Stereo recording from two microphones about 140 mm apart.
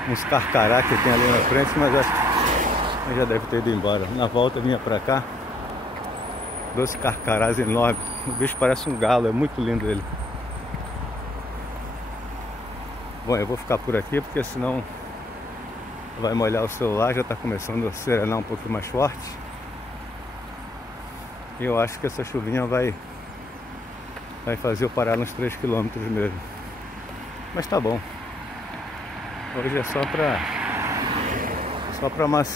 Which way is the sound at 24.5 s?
20° left (ahead or behind).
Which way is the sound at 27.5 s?
25° left (ahead or behind).